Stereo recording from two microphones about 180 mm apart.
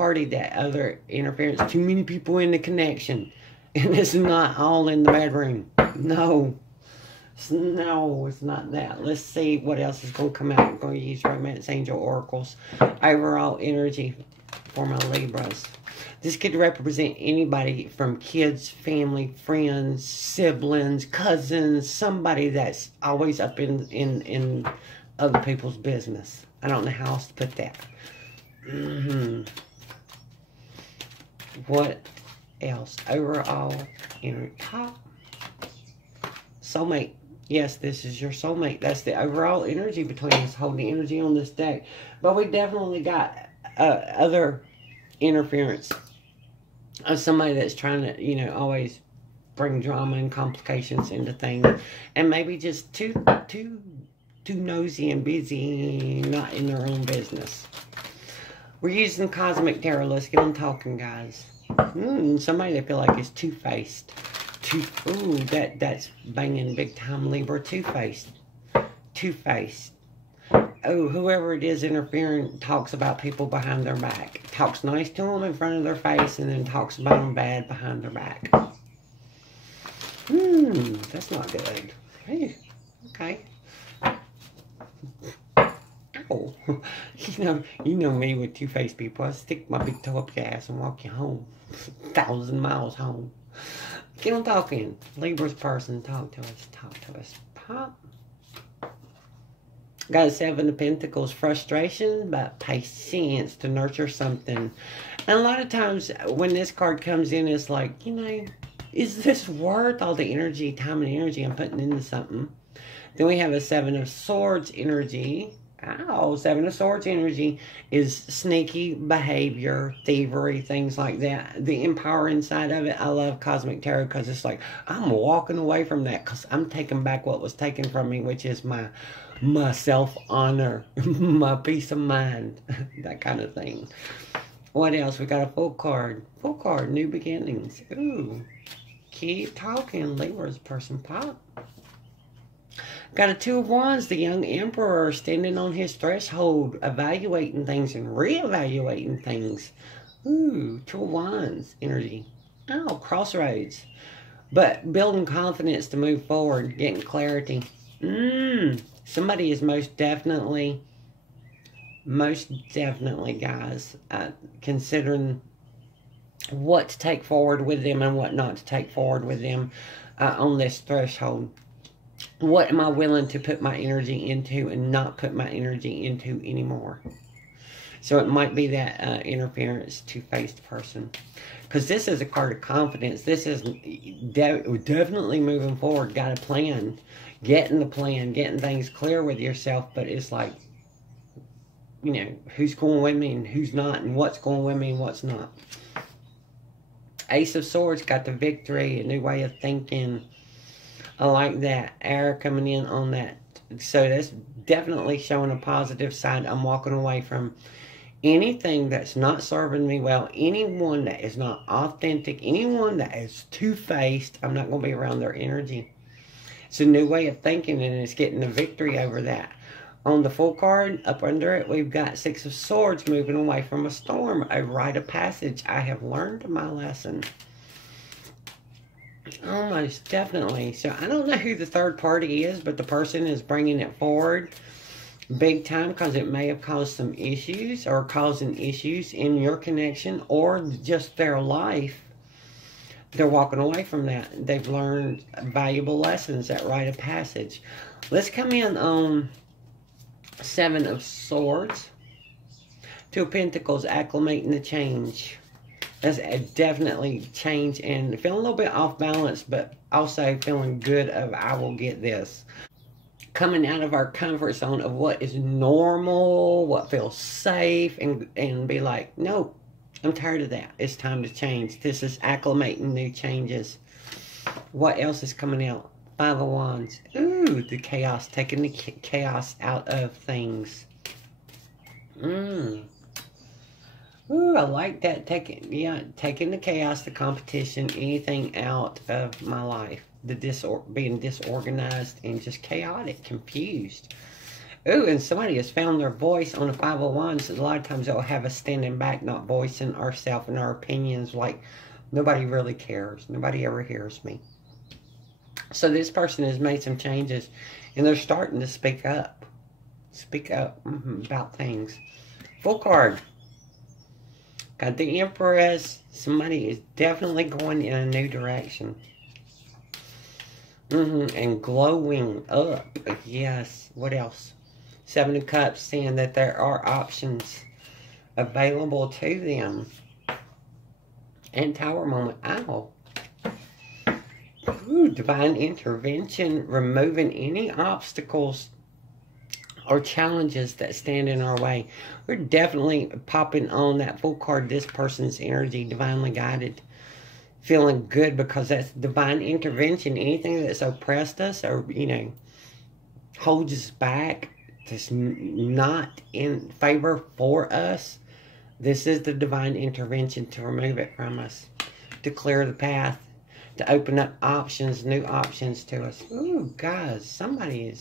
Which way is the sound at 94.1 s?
50° right (ahead or behind).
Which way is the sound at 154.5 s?
45° right (ahead or behind).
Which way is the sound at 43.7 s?
40° right (ahead or behind).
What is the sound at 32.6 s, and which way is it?
Speech, 50° right (ahead or behind).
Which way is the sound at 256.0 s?
50° right (ahead or behind).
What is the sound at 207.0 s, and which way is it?
Speech, 45° right (ahead or behind).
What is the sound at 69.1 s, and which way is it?
Speech, 45° right (ahead or behind).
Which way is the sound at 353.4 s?
45° right (ahead or behind).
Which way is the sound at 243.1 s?
50° right (ahead or behind).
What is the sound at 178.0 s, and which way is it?
Speech, 45° right (ahead or behind).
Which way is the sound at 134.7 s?
50° right (ahead or behind).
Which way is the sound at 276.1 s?
45° right (ahead or behind).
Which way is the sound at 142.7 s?
45° right (ahead or behind).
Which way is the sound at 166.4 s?
45° right (ahead or behind).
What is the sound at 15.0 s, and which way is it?
Speech, 30° right (ahead or behind).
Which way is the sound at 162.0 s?
45° right (ahead or behind).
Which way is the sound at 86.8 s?
45° right (ahead or behind).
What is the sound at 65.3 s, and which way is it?
Speech, 45° right (ahead or behind).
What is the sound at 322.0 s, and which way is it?
Speech, 50° right (ahead or behind).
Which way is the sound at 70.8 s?
45° right (ahead or behind).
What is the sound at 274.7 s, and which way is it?
Speech, 50° right (ahead or behind).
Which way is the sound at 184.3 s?
50° right (ahead or behind).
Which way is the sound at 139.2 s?
55° right (ahead or behind).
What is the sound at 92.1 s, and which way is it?
Speech, 45° right (ahead or behind).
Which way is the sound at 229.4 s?
50° right (ahead or behind).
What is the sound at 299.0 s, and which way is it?
Speech, 50° right (ahead or behind).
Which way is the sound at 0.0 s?
45° right (ahead or behind).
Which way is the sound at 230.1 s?
50° right (ahead or behind).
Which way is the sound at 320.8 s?
45° right (ahead or behind).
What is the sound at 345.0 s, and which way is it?
Speech, 45° right (ahead or behind).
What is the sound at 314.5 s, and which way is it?
Speech, 45° right (ahead or behind).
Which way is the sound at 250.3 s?
50° right (ahead or behind).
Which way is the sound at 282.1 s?
50° right (ahead or behind).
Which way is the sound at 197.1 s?
45° right (ahead or behind).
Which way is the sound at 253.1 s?
45° right (ahead or behind).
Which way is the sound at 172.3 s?
45° right (ahead or behind).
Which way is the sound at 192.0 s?
50° right (ahead or behind).